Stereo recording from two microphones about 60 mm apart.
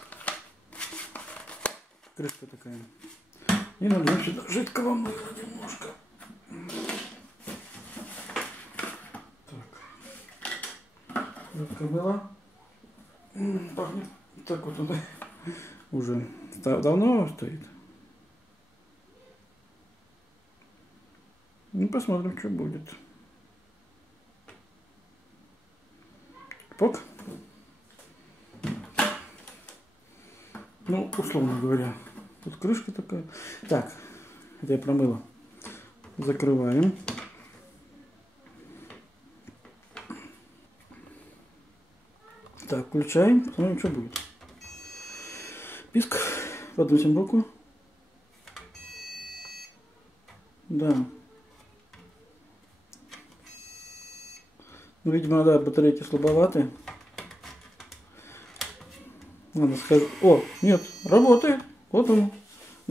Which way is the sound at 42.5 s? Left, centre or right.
Left.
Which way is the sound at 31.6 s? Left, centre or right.
Left.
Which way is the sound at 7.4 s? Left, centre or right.
Left.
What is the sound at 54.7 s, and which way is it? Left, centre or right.
Speech, left.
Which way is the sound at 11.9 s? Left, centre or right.
Left.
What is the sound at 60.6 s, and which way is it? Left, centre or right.
Speech, left.